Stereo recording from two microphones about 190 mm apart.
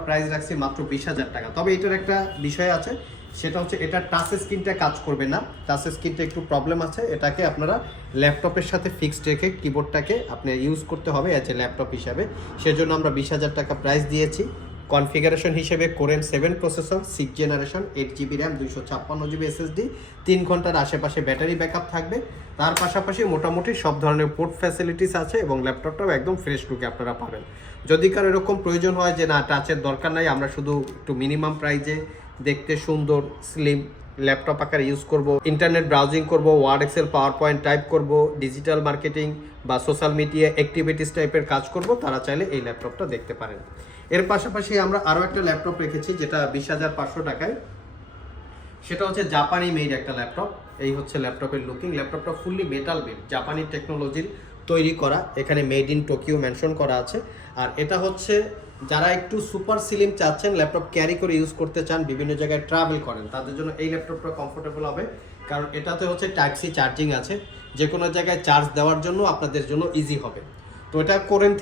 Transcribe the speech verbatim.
Price রাখছি মাত্র বিশ হাজার টাকা। তবে এটার একটা বিষয় আছে, সেটা হচ্ছে এটা টাচ স্ক্রিনটা কাজ করবে না, টাচ স্ক্রিনটা একটু প্রবলেম আছে। এটাকে আপনারা ল্যাপটপের সাথে ফিক্সড রেখে কিবোর্ডটাকে আপনি ইউজ করতে হবে আছে ল্যাপটপ হিসাবে, সেজন্য আমরা বিশ হাজার টাকা প্রাইস দিয়েছি। কনফিগারেশন হিসেবে কোরেন seven processor, six generation, eight GB RAM, দুইশো ছাপ্পান্ন জিবি এসএসডি, তিন ঘন্টার আশেপাশে ব্যাটারি ব্যাকআপ থাকবে। তার পাশাপাশি মোটামুটি সব ধরনের পোর্ট ফ্যাসিলিটিস আছে এবং ল্যাপটপটাও একদম ফ্রেশ লুকে আপনারা পাবেন। যদি কারো এরকম প্রয়োজন হয় যে না টাচের দরকার নাই, আমরা শুধু একটু মিনিমাম প্রাইজে দেখতে সুন্দর স্লিম ল্যাপটপ আকারে ইউজ করব, ইন্টারনেট ব্রাউজিং করব, word Excel power point type করব, ডিজিটাল মার্কেটিং বা সোশ্যাল মিডিয়া অ্যাক্টিভিটিস টাইপের কাজ করব, তারা চাইলে এই ল্যাপটপটা দেখতে পারেন। এর পাশাপাশি আমরা আরও একটা ল্যাপটপ রেখেছি যেটা বিশ হাজার পাঁচশো টাকায়, সেটা হচ্ছে জাপানি মেড একটা ল্যাপটপ। এই হচ্ছে ল্যাপটপের লুকিং। ল্যাপটপটা ফুললি মেটাল বিল্ড, জাপানি টেকনোলজির তৈরি করা, এখানে মেড ইন টোকিও মেনশন করা আছে। আর এটা হচ্ছে যারা একটু সুপার স্লিম চাচ্ছেন, ল্যাপটপ ক্যারি করে ইউজ করতে চান, বিভিন্ন জায়গায় ট্রাভেল করেন, তাদের জন্য এই ল্যাপটপটা কমফোর্টেবল হবে, কারণ এটাতে হচ্ছে টাইপ সি চার্জিং আছে, যে কোনো জায়গায় চার্জ দেওয়ার জন্য আপনাদের জন্য ইজি হবে। তো এটা কোরেন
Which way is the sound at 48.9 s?
5° left (ahead or behind).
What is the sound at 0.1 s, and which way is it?
Speech, 15° left (ahead or behind).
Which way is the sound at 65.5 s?
20° left (ahead or behind).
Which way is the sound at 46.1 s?
15° left (ahead or behind).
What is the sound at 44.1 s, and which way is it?
Speech, 5° left (ahead or behind).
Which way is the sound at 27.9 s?
15° left (ahead or behind).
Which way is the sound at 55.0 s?
45° left (ahead or behind).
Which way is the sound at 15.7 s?
35° left (ahead or behind).